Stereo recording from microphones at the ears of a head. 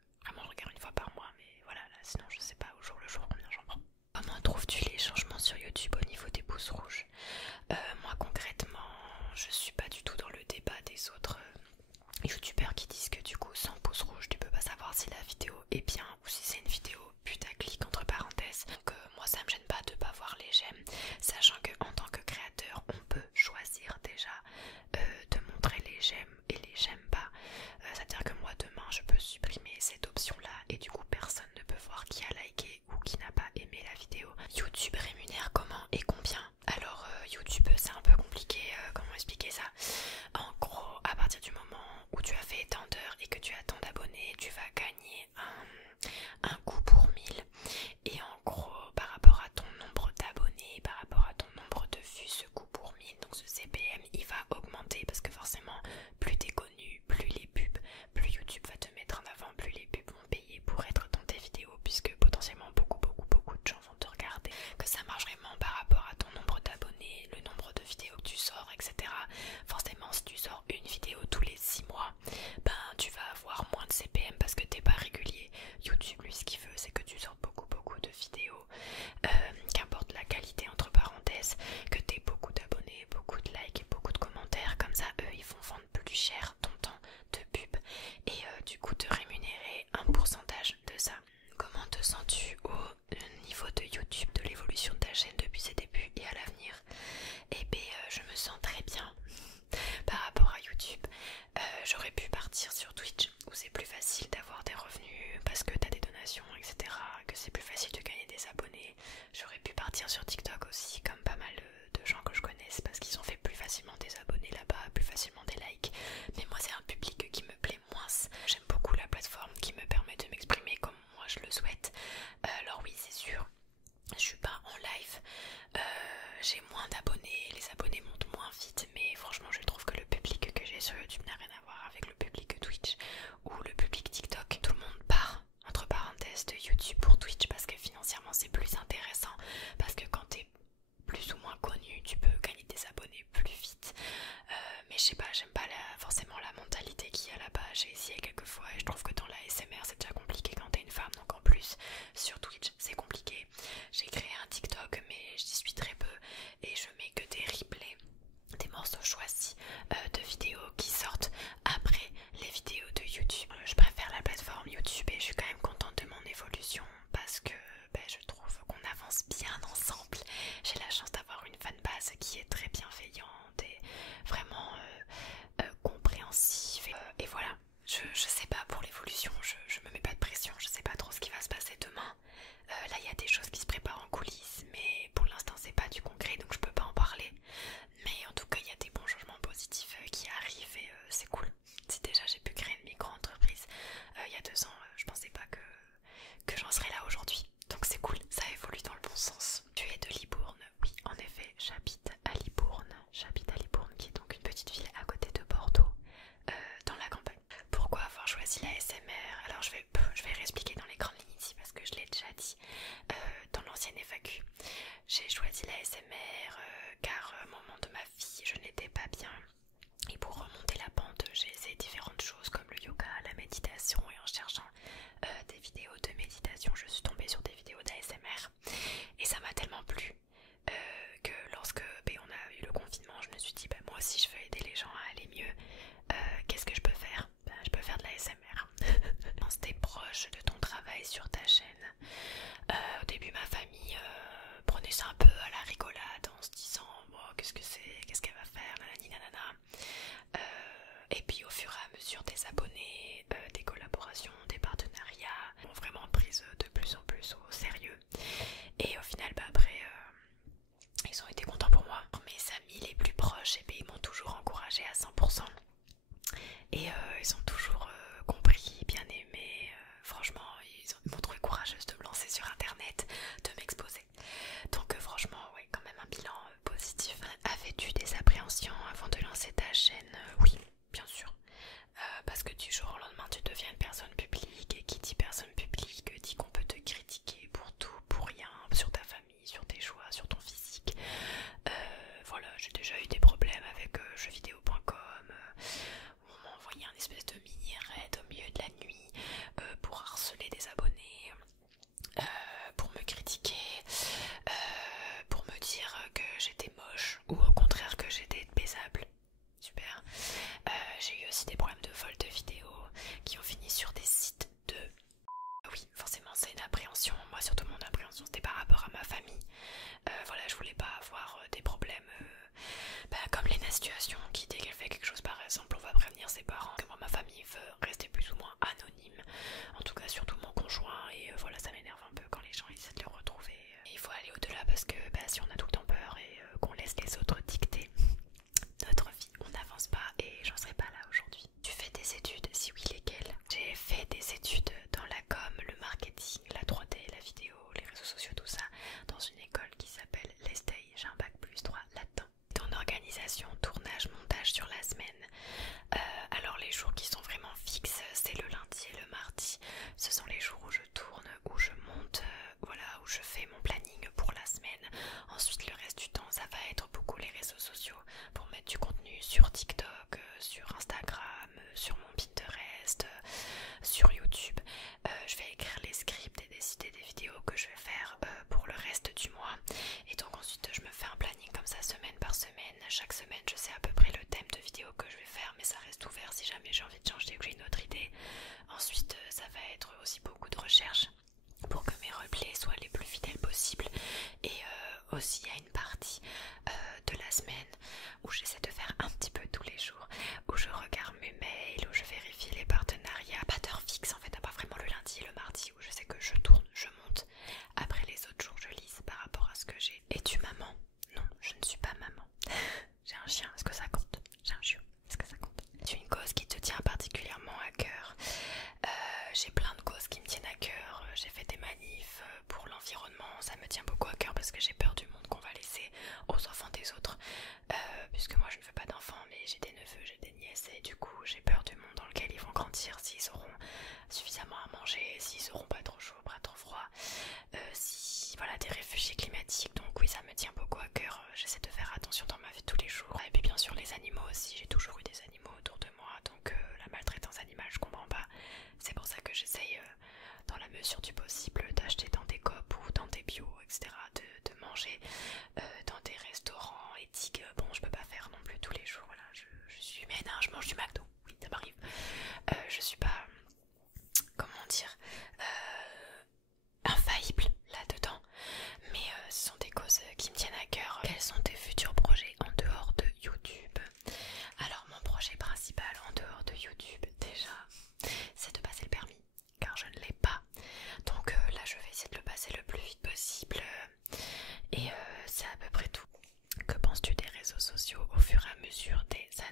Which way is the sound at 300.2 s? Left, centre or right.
Centre.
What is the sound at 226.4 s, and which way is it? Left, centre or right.
Whispering, right.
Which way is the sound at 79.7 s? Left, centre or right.
Left.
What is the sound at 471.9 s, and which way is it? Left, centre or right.
Whispering, left.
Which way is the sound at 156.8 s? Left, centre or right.
Centre.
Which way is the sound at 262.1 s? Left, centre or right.
Centre.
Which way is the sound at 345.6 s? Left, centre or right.
Left.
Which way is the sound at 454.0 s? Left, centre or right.
Right.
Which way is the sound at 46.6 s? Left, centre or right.
Centre.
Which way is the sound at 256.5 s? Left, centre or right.
Left.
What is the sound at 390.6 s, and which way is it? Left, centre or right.
Whispering, centre.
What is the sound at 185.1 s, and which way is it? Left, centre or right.
Whispering, left.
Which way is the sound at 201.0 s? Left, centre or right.
Right.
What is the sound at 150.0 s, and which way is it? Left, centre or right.
Whispering, left.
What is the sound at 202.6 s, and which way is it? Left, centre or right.
Whispering, left.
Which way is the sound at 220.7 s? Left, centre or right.
Left.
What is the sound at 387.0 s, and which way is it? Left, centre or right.
Whispering, left.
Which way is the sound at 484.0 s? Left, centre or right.
Left.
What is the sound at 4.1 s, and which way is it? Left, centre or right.
Whispering, centre.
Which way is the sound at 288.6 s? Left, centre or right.
Left.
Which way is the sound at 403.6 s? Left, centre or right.
Centre.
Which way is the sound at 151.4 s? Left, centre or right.
Centre.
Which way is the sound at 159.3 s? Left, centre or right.
Left.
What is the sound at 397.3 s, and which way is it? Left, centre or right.
Whispering, centre.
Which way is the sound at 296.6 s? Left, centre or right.
Centre.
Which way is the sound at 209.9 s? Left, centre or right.
Centre.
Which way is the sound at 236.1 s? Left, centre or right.
Left.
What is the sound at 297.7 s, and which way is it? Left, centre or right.
Whispering, right.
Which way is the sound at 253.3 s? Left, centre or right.
Left.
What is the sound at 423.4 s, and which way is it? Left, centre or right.
Whispering, centre.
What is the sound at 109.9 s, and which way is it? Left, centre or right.
Whispering, centre.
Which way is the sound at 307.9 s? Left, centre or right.
Left.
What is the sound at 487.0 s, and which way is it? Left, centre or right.
Whispering, left.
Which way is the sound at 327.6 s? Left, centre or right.
Left.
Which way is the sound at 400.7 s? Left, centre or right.
Left.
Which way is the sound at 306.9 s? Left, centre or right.
Centre.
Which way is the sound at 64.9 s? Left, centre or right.
Centre.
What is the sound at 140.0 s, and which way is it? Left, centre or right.
Whispering, left.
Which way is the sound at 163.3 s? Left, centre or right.
Centre.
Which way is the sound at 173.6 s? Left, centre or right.
Left.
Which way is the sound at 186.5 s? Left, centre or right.
Left.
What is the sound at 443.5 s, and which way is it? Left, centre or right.
Whispering, centre.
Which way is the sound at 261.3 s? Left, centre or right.
Right.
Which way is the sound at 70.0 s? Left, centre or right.
Left.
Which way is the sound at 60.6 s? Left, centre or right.
Left.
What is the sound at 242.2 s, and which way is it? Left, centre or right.
Whispering, left.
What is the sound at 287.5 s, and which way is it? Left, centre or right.
Whispering, right.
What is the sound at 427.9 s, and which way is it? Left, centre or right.
Whispering, centre.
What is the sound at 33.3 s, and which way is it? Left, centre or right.
Whispering, left.